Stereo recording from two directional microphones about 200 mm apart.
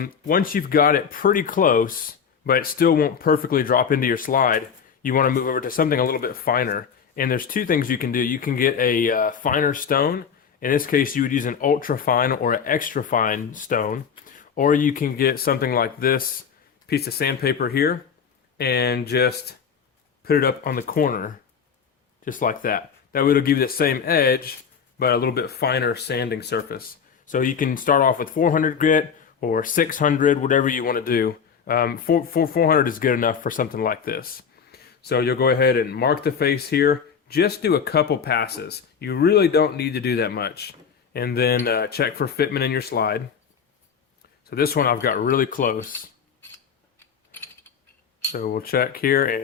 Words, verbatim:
Once you've got it pretty close, but it still won't perfectly drop into your slide, you want to move over to something a little bit finer. And there's two things you can do. You can get a uh, finer stone. In this case, you would use an ultra fine or an extra fine stone. Or you can get something like this piece of sandpaper here and just put it up on the corner, just like that. That way it'll give you the same edge, but a little bit finer sanding surface. So you can start off with four hundred grit or six hundred, whatever you want to do. Um, four, four, four hundred is good enough for something like this. So you'll go ahead and mark the face here. Just do a couple passes. You really don't need to do that much. And then uh, check for fitment in your slide. So this one I've got really close. So we'll check here. And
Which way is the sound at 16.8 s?
50° left (ahead or behind).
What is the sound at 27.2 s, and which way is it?
Speech, 40° left (ahead or behind).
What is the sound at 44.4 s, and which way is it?
Speech, 50° left (ahead or behind).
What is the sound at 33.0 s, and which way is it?
Speech, 45° left (ahead or behind).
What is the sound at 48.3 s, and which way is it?
Speech, 50° left (ahead or behind).